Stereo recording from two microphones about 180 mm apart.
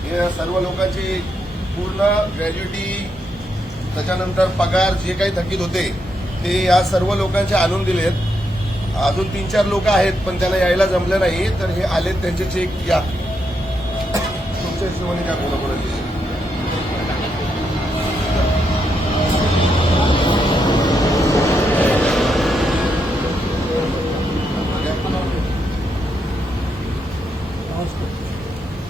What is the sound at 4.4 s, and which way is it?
A man's voice, 5° left (ahead or behind).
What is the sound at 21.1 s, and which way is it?
Vehicle, 15° left (ahead or behind).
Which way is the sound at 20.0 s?
30° left (ahead or behind).